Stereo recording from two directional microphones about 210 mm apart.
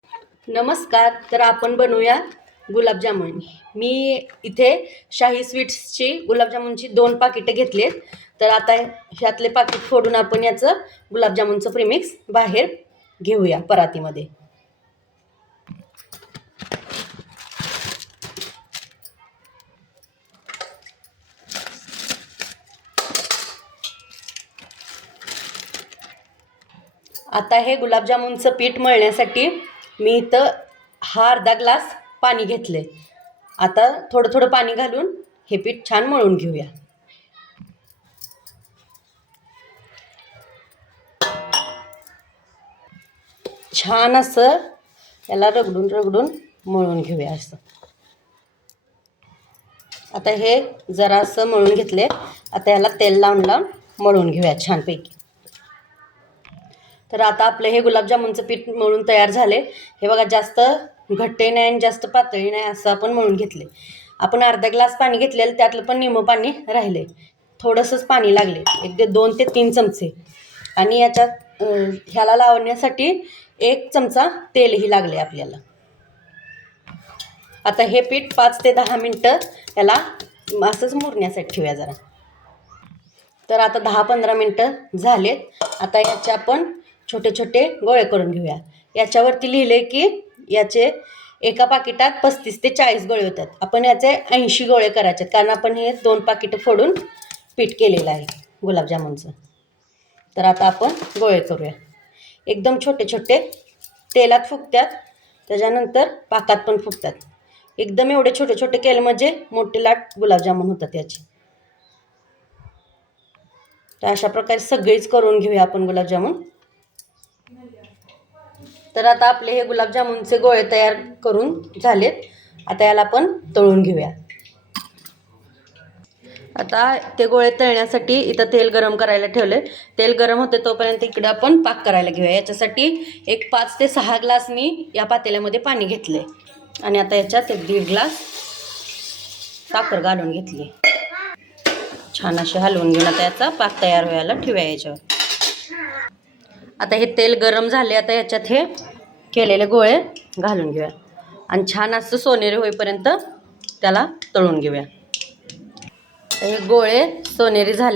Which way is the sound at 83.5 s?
30° left (ahead or behind).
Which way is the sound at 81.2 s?
35° left (ahead or behind).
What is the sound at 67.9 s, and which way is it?
A woman's voice, 35° left (ahead or behind).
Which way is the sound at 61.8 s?
35° left (ahead or behind).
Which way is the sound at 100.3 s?
30° left (ahead or behind).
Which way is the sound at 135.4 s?
20° right (ahead or behind).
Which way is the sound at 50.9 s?
30° left (ahead or behind).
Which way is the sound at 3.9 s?
25° left (ahead or behind).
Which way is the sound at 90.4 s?
35° left (ahead or behind).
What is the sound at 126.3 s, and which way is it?
A woman's voice, 10° right (ahead or behind).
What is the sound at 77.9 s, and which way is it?
Speech, 30° left (ahead or behind).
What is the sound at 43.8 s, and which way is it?
A woman's voice, 25° left (ahead or behind).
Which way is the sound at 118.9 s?
15° left (ahead or behind).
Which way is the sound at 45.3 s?
30° left (ahead or behind).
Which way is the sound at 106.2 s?
30° left (ahead or behind).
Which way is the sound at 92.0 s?
35° left (ahead or behind).